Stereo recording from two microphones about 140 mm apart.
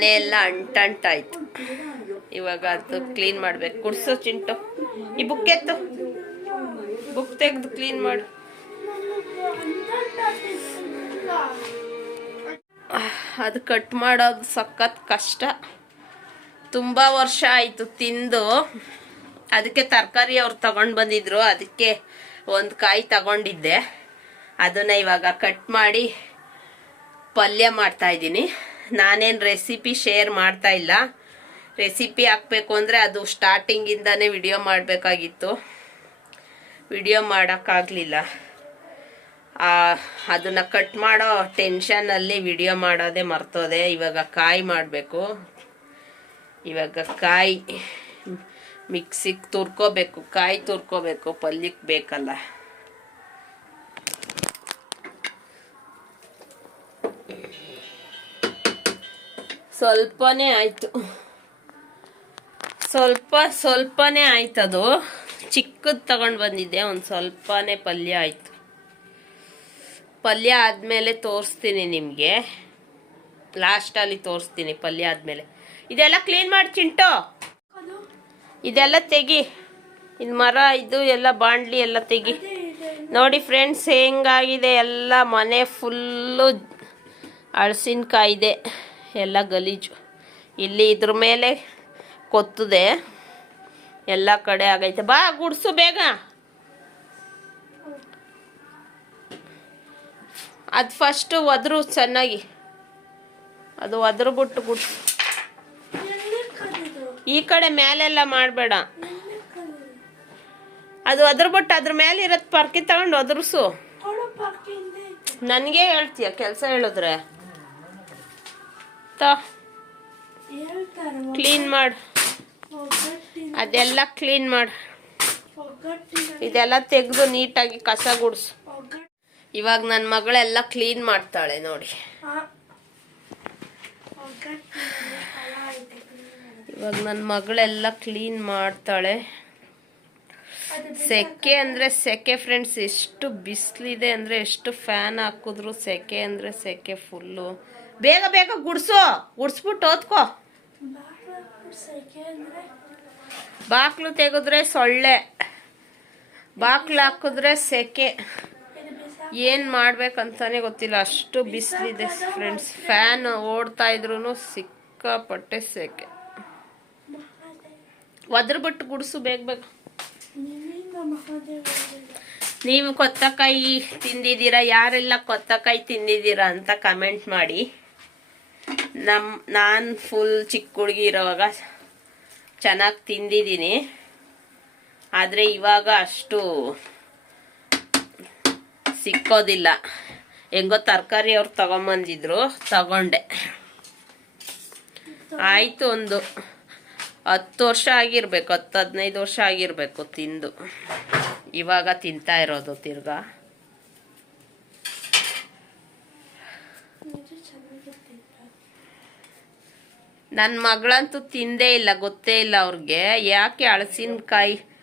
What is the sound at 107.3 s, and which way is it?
A woman's voice, 15° right (ahead or behind).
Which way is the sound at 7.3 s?
Centre (ahead or behind).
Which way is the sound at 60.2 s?
40° right (ahead or behind).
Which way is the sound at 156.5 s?
15° right (ahead or behind).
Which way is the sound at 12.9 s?
10° right (ahead or behind).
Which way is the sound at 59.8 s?
20° right (ahead or behind).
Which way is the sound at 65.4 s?
5° left (ahead or behind).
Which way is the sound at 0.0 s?
Centre (ahead or behind).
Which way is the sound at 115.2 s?
15° right (ahead or behind).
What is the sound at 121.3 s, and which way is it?
A woman's voice, 10° right (ahead or behind).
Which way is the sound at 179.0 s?
15° right (ahead or behind).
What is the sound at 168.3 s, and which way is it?
Speech, 15° right (ahead or behind).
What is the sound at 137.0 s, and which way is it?
A woman's voice, 5° right (ahead or behind).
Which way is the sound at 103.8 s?
5° right (ahead or behind).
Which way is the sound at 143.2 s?
10° right (ahead or behind).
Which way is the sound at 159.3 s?
10° right (ahead or behind).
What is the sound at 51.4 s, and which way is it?
A woman's voice, 10° right (ahead or behind).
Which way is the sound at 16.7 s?
5° right (ahead or behind).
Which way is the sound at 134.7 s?
5° right (ahead or behind).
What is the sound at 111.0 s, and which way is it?
A woman's voice, 15° right (ahead or behind).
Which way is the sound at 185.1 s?
10° right (ahead or behind).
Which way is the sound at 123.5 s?
10° right (ahead or behind).